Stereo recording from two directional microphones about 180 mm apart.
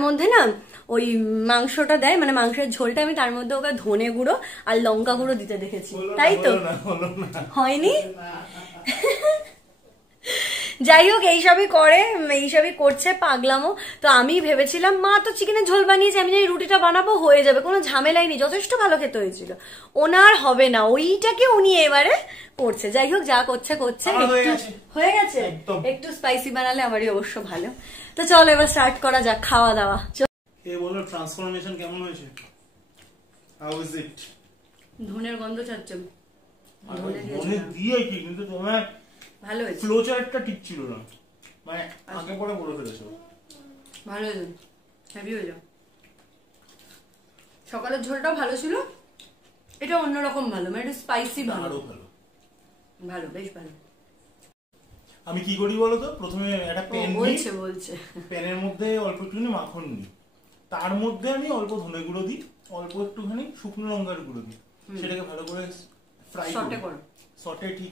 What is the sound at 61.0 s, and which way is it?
Speech, 25° left (ahead or behind).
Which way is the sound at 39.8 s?
15° left (ahead or behind).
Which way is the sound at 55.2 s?
20° left (ahead or behind).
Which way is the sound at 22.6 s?
10° left (ahead or behind).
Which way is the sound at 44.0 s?
Centre (ahead or behind).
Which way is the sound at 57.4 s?
Centre (ahead or behind).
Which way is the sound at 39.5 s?
Centre (ahead or behind).